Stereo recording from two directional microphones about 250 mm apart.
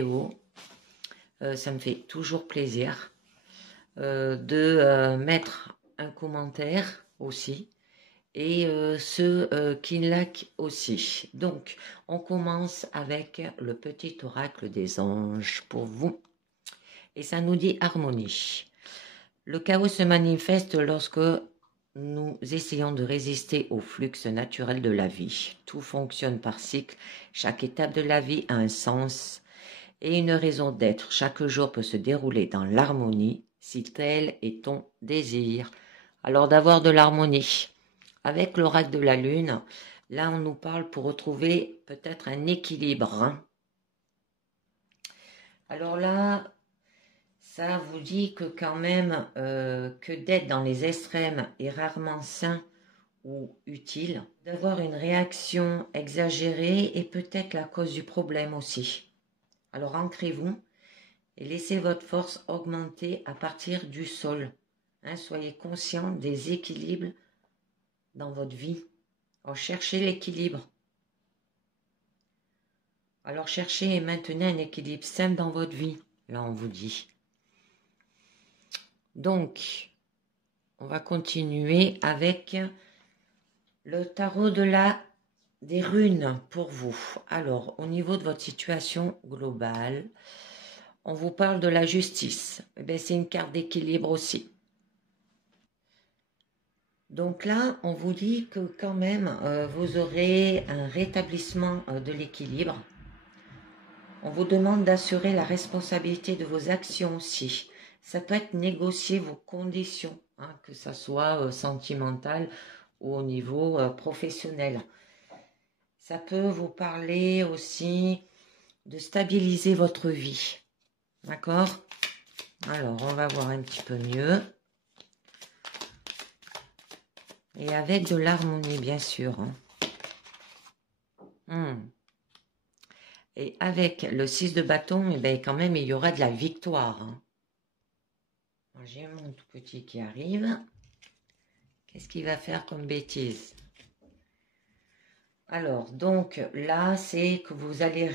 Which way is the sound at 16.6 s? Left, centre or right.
Right.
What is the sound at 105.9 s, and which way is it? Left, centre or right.
Speech, right.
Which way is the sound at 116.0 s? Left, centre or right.
Right.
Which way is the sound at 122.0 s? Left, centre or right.
Centre.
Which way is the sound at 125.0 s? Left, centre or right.
Centre.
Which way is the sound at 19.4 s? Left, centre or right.
Right.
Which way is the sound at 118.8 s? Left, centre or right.
Right.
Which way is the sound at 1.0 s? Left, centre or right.
Right.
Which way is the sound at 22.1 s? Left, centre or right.
Right.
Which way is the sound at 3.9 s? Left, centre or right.
Right.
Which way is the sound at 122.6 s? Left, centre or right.
Right.